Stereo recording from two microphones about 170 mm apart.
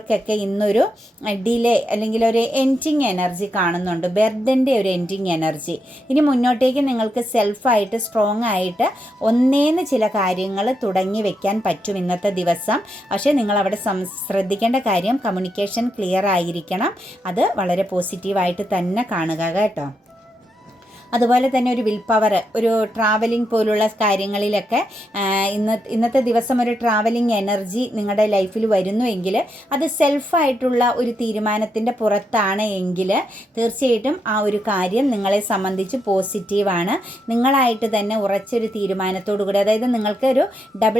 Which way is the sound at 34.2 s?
10° right (ahead or behind).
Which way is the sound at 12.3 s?
5° left (ahead or behind).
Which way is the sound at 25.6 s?
10° right (ahead or behind).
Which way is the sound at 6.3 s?
Centre (ahead or behind).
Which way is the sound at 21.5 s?
Centre (ahead or behind).